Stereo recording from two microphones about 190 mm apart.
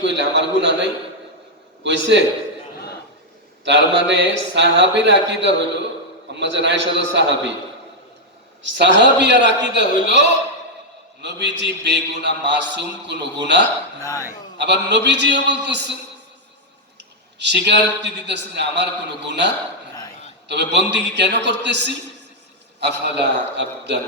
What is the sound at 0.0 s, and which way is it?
A man's voice, 70° right (ahead or behind).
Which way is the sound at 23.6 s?
65° right (ahead or behind).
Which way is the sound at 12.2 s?
65° right (ahead or behind).